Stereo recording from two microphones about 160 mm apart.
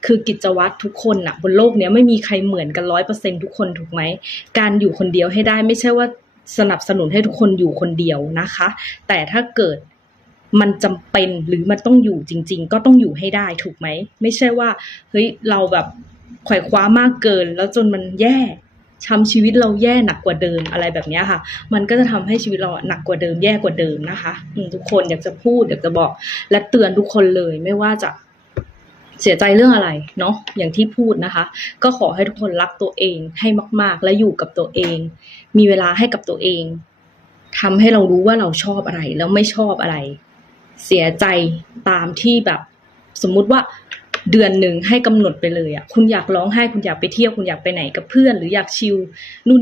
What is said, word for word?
คือกิจวัตรทุกคนน่ะบนโลกเนี้ยไม่มีใครเหมือนกัน ร้อยเปอร์เซ็นต์ ทุกคนถูกไหมการอยู่คนเดียวให้ได้ไม่ใช่ว่าสนับสนุนให้ทุกคนอยู่คนเดียวนะคะแต่ถ้าเกิดมันจำเป็นหรือมันต้องอยู่จริงๆก็ต้องอยู่ให้ได้ถูกไหมไม่ใช่ว่าเฮ้ยเราแบบไขว่คว้ามากเกินแล้วจนมันแย่ทำชีวิตเราแย่หนักกว่าเดิมอะไรแบบนี้ค่ะมันก็จะทำให้ชีวิตเราหนักกว่าเดิมแย่กว่าเดิมนะคะทุกคนอยากจะพูดอยากจะบอกและเตือนทุกคนเลยไม่ว่าจะเสียใจเรื่องอะไรเนาะอย่างที่พูดนะคะก็ขอให้ทุกคนรักตัวเองให้มากๆและอยู่กับตัวเองมีเวลาให้กับตัวเองทำให้เรารู้ว่าเราชอบอะไรแล้วไม่ชอบอะไรเสียใจตามที่แบบสมมุติว่าเดือนหนึ่งให้กำหนดไปเลยอ่ะคุณอยากร้องไห้คุณอยากไปเที่ยวคุณอยากไปไหนกับเพื่อนหรืออยากชิลนู่น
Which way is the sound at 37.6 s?
20° right (ahead or behind).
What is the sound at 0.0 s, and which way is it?
Speech, 20° right (ahead or behind).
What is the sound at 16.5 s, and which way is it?
Speech, 20° right (ahead or behind).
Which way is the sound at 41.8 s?
70° left (ahead or behind).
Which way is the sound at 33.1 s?
20° right (ahead or behind).